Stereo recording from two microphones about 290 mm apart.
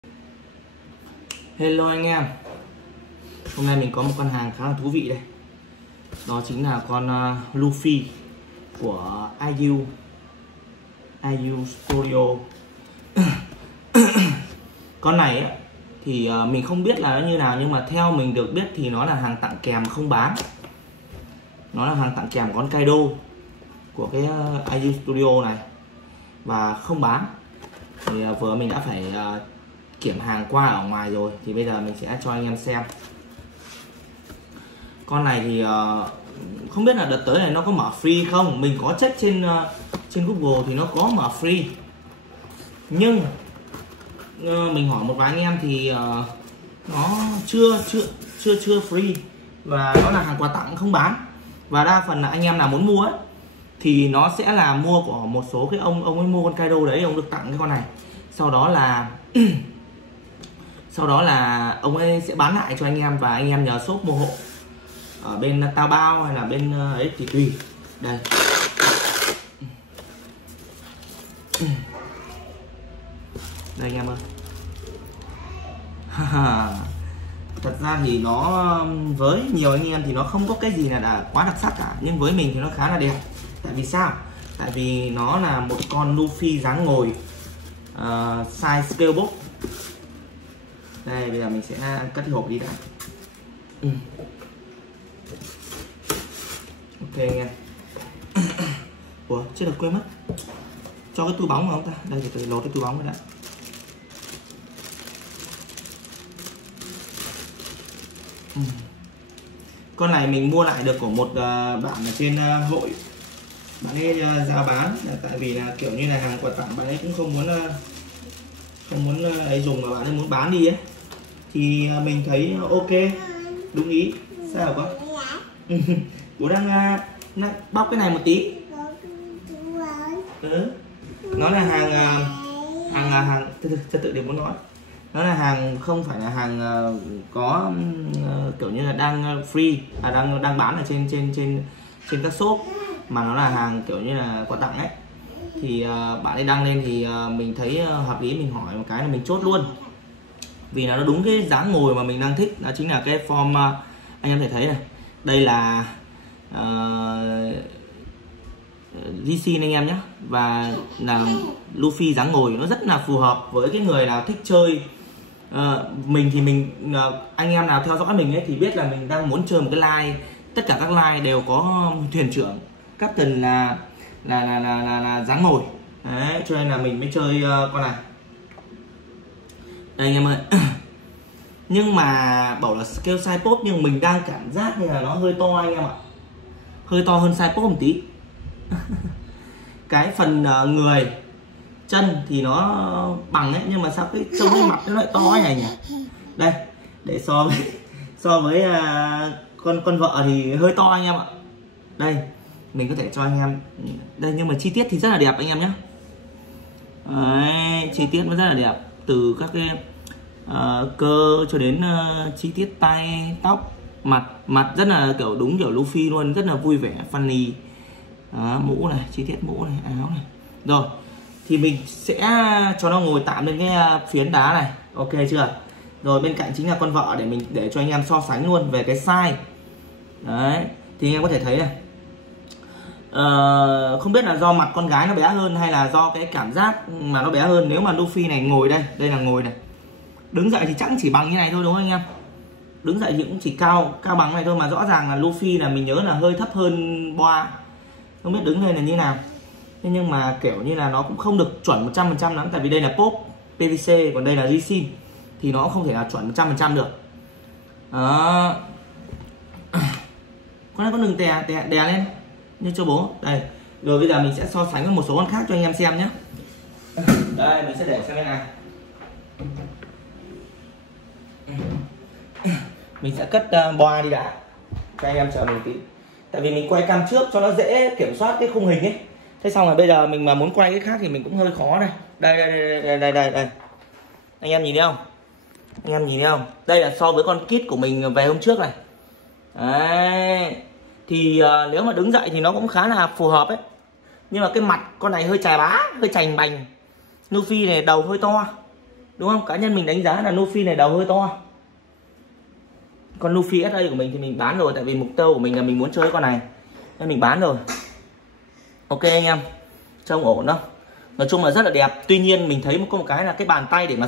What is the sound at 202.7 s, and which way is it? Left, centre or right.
Speech, right.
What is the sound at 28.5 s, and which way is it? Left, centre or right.
Speech, right.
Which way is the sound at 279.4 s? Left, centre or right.
Right.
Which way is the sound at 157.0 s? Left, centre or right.
Right.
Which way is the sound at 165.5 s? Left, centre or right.
Right.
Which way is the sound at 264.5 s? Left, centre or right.
Right.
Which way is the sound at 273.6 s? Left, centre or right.
Right.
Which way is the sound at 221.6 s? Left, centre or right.
Right.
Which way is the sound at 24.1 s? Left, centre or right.
Right.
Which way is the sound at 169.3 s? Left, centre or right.
Right.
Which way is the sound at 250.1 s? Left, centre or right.
Right.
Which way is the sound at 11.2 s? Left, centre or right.
Right.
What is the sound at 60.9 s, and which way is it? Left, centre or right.
Speech, right.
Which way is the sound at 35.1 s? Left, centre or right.
Right.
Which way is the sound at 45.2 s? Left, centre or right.
Right.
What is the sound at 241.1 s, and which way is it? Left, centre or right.
Speech, right.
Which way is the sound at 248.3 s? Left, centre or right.
Right.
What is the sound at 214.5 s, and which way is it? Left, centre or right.
Speech, right.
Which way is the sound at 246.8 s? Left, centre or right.
Right.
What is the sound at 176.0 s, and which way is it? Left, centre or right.
A man's voice, right.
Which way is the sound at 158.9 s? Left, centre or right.
Right.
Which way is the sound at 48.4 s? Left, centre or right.
Right.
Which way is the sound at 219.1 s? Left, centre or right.
Right.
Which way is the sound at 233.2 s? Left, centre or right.
Right.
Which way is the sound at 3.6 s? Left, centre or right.
Right.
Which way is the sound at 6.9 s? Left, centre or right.
Right.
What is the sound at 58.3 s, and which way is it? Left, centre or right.
Speech, right.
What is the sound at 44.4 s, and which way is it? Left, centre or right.
Speech, right.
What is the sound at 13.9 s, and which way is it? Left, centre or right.
Throat clearing, right.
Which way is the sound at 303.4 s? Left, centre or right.
Centre.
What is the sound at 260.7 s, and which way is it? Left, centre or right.
Speech, right.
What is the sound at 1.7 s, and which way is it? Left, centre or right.
A man's voice, right.